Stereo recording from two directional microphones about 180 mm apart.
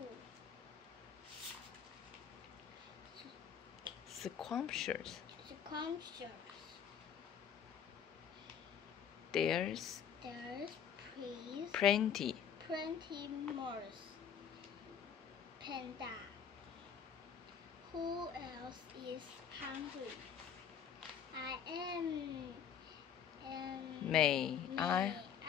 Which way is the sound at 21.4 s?
25° right (ahead or behind).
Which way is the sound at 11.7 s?
Centre (ahead or behind).